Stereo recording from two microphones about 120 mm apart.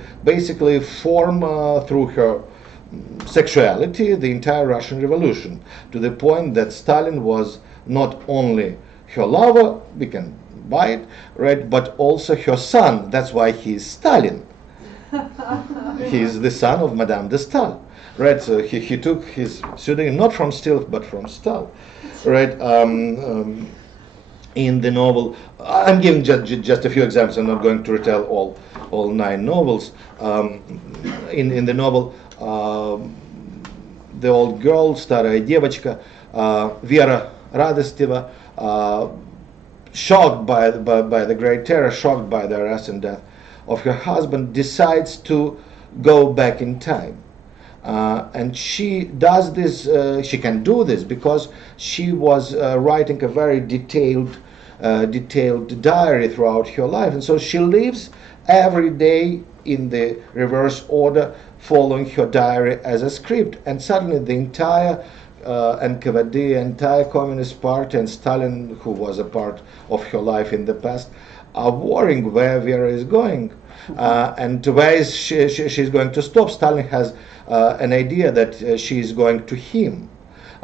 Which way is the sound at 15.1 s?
40° right (ahead or behind).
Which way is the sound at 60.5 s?
Centre (ahead or behind).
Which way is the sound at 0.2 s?
Centre (ahead or behind).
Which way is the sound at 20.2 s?
Centre (ahead or behind).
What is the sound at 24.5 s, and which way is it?
A man's voice, centre (ahead or behind).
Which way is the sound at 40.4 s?
Centre (ahead or behind).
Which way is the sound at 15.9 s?
Centre (ahead or behind).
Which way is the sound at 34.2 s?
Centre (ahead or behind).